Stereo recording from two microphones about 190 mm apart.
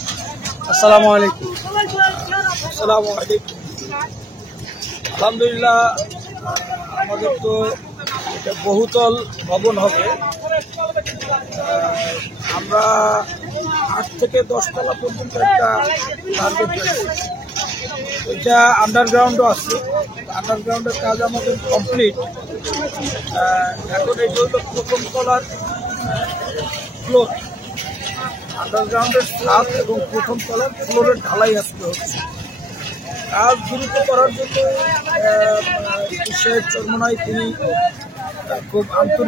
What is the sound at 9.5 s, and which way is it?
Speech, 25° right (ahead or behind).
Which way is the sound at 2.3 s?
25° left (ahead or behind).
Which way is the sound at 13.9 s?
25° left (ahead or behind).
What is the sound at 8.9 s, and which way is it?
Speech, 15° right (ahead or behind).